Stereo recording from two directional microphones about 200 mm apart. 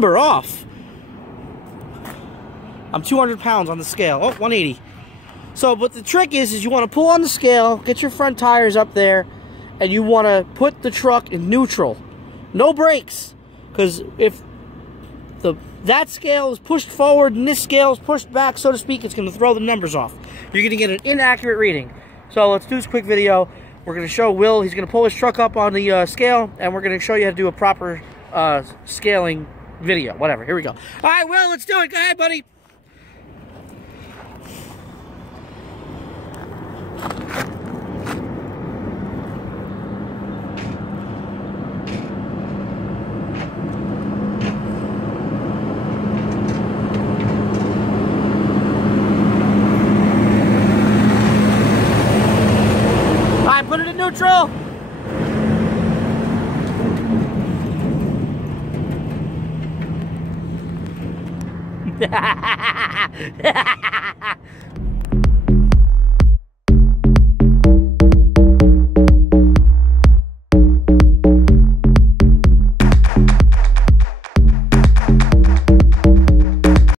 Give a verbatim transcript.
We're off. I'm two hundred pounds on the scale. Oh, one eighty. So, but the trick is, is you want to pull on the scale, get your front tires up there, and you want to put the truck in neutral. No brakes. Because if the that scale is pushed forward and this scale is pushed back, so to speak, it's going to throw the numbers off. You're going to get an inaccurate reading. So let's do this quick video. We're going to show Will, he's going to pull his truck up on the uh, scale, and we're going to show you how to do a proper uh, scaling video. Whatever, here we go. All right, Will, let's do it. Go ahead, buddy. Put it in neutral.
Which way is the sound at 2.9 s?
30° left (ahead or behind).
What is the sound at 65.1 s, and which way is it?
Music, centre (ahead or behind).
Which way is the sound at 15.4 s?
30° left (ahead or behind).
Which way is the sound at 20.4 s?
60° left (ahead or behind).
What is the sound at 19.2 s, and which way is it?
A man's voice, 35° left (ahead or behind).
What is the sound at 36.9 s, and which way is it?
Walk, 25° left (ahead or behind).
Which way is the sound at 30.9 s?
45° left (ahead or behind).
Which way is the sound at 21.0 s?
15° left (ahead or behind).